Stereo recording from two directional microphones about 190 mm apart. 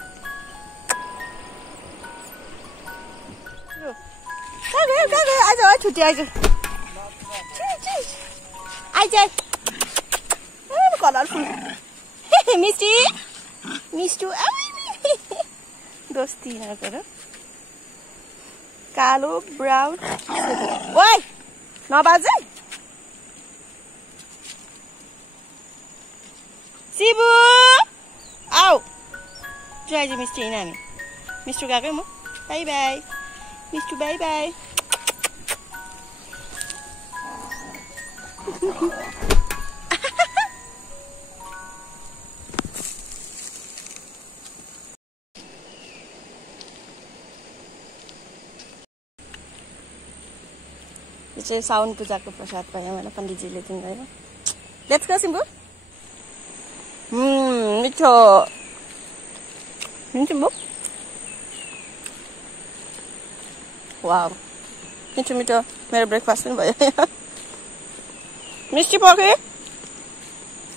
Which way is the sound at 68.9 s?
10° right (ahead or behind).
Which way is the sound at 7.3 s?
Centre (ahead or behind).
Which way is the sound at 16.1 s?
10° right (ahead or behind).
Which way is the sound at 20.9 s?
10° right (ahead or behind).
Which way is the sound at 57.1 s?
15° right (ahead or behind).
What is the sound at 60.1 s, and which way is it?
Speech, 10° right (ahead or behind).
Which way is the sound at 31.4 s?
5° right (ahead or behind).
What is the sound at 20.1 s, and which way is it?
Speech, 5° left (ahead or behind).